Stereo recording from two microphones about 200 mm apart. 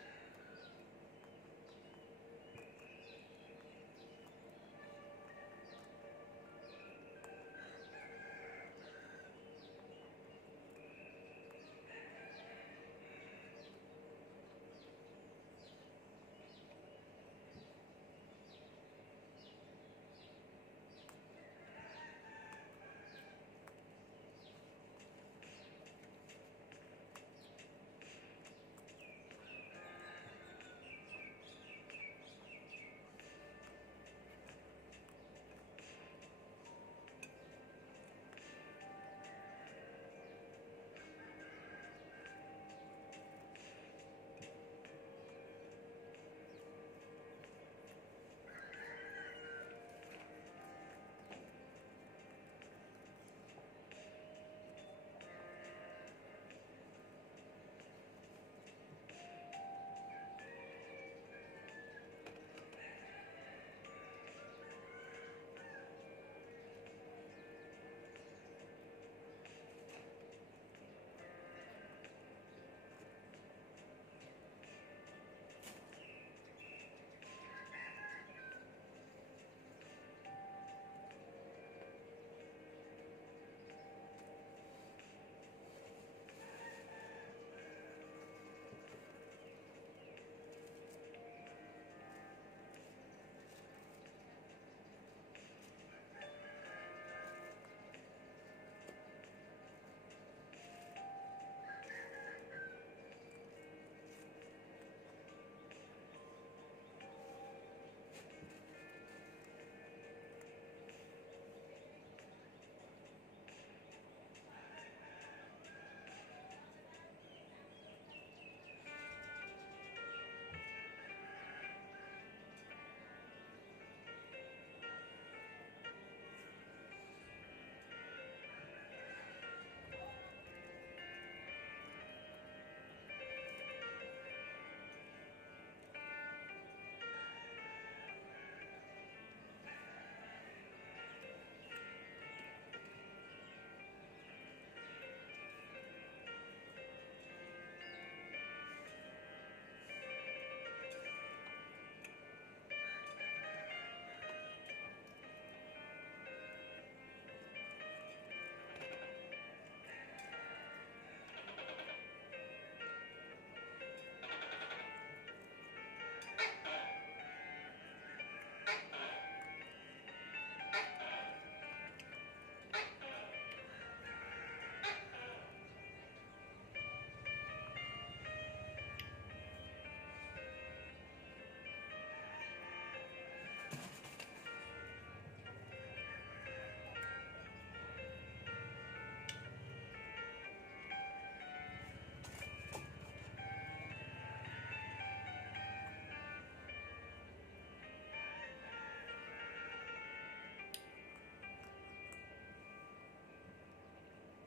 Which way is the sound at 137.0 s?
50° left (ahead or behind).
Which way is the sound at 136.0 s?
55° left (ahead or behind).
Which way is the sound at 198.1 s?
50° left (ahead or behind).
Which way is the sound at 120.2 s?
50° left (ahead or behind).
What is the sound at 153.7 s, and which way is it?
Music, 50° left (ahead or behind).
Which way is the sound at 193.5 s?
50° left (ahead or behind).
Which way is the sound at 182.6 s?
50° left (ahead or behind).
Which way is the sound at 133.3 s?
55° left (ahead or behind).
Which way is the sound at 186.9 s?
50° left (ahead or behind).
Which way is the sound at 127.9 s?
50° left (ahead or behind).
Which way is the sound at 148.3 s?
50° left (ahead or behind).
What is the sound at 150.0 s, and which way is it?
Music, 50° left (ahead or behind).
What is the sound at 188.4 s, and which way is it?
Music, 55° left (ahead or behind).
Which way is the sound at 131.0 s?
50° left (ahead or behind).